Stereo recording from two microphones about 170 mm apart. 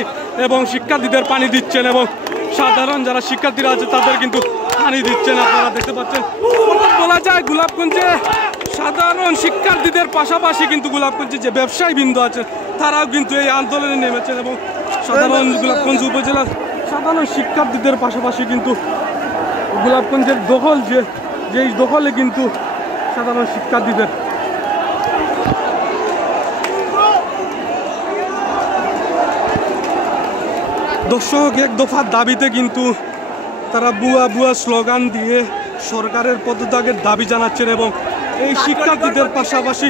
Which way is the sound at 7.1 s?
15° left (ahead or behind).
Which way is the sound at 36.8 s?
25° left (ahead or behind).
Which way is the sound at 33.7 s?
35° left (ahead or behind).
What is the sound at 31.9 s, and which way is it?
Speech, 25° left (ahead or behind).